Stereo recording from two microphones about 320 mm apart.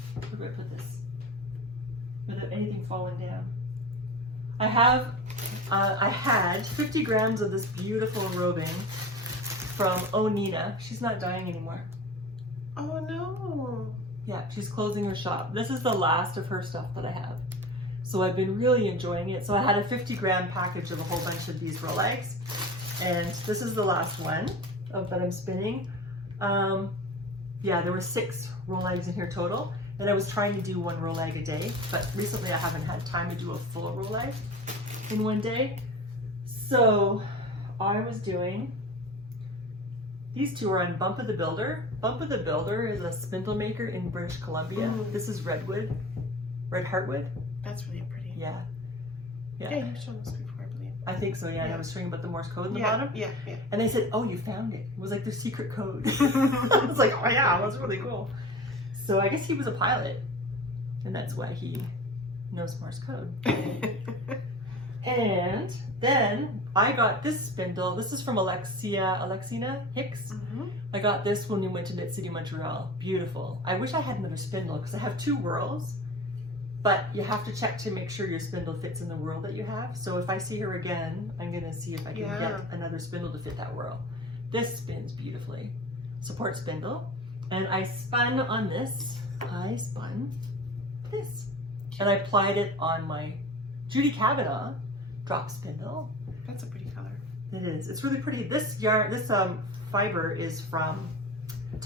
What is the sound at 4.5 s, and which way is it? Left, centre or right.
A woman's voice, centre.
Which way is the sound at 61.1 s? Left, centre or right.
Centre.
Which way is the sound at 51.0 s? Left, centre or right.
Centre.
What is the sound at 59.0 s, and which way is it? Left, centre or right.
Speech, centre.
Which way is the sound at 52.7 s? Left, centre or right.
Centre.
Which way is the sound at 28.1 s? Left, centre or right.
Centre.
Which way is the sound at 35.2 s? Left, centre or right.
Centre.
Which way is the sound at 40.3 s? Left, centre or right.
Centre.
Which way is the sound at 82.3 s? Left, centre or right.
Centre.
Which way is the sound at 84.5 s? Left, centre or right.
Centre.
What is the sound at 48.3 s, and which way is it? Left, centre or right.
Speech, centre.